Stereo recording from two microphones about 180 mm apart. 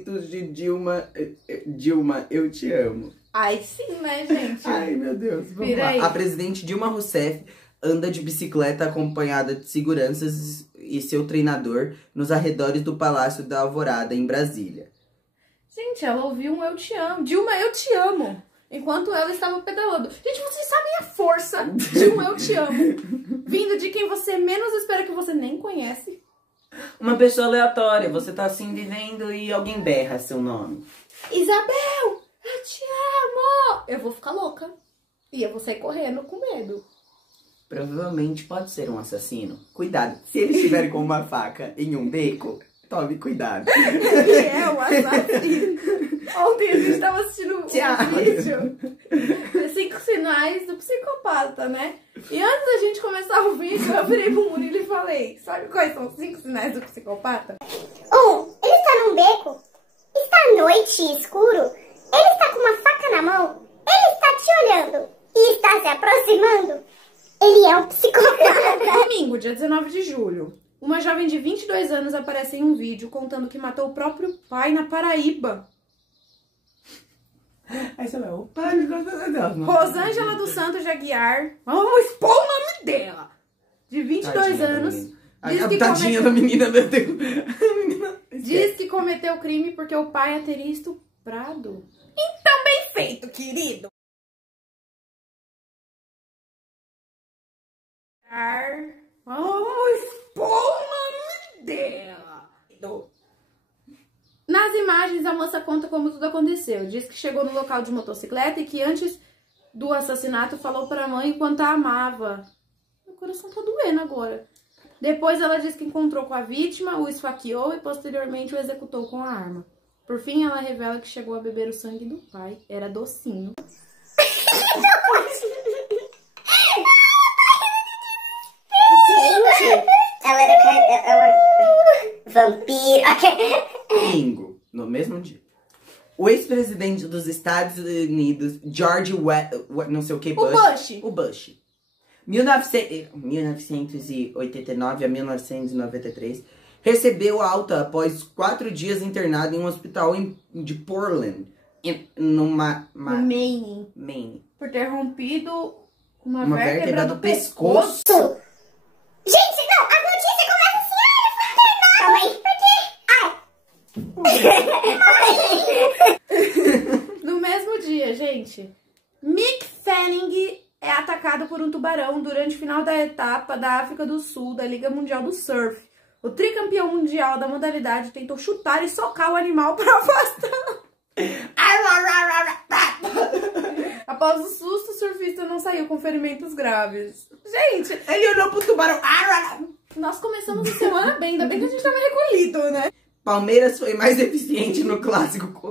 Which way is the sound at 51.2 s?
25° right (ahead or behind).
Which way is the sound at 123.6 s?
Centre (ahead or behind).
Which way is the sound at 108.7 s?
20° right (ahead or behind).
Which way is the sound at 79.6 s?
20° right (ahead or behind).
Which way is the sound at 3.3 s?
25° right (ahead or behind).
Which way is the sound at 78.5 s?
5° left (ahead or behind).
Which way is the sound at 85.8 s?
Centre (ahead or behind).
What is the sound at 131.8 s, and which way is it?
Crying, 15° right (ahead or behind).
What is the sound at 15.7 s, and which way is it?
A woman's voice, 10° right (ahead or behind).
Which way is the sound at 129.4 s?
15° right (ahead or behind).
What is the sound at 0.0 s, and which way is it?
Speech, 5° left (ahead or behind).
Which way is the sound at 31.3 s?
25° right (ahead or behind).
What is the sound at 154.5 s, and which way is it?
Speech, 10° right (ahead or behind).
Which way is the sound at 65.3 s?
10° right (ahead or behind).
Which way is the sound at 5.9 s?
Centre (ahead or behind).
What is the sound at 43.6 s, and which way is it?
Chuckle, 20° right (ahead or behind).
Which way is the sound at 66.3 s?
10° right (ahead or behind).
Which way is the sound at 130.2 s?
Centre (ahead or behind).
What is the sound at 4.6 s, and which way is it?
Speech, 10° left (ahead or behind).